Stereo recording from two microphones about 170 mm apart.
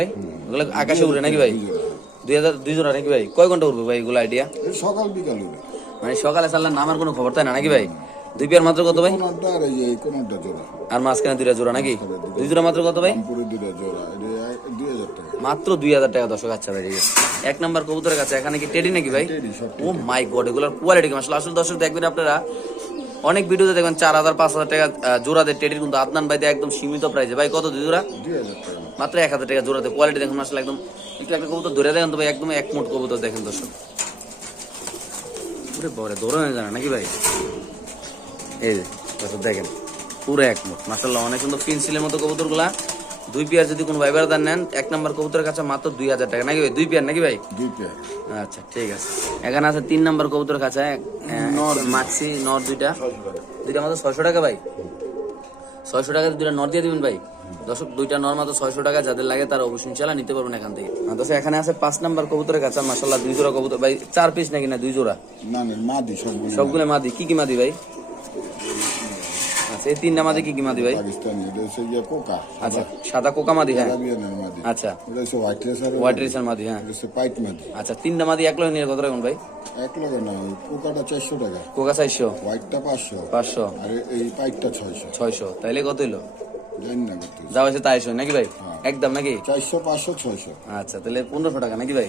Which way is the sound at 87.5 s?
5° right (ahead or behind).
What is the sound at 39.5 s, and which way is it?
Speech, 15° left (ahead or behind).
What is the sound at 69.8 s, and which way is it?
A man's voice, 10° right (ahead or behind).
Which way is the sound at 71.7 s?
50° left (ahead or behind).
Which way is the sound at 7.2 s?
5° right (ahead or behind).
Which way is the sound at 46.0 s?
5° right (ahead or behind).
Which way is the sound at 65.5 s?
45° left (ahead or behind).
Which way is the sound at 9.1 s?
60° left (ahead or behind).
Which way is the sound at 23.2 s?
Centre (ahead or behind).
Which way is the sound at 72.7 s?
10° right (ahead or behind).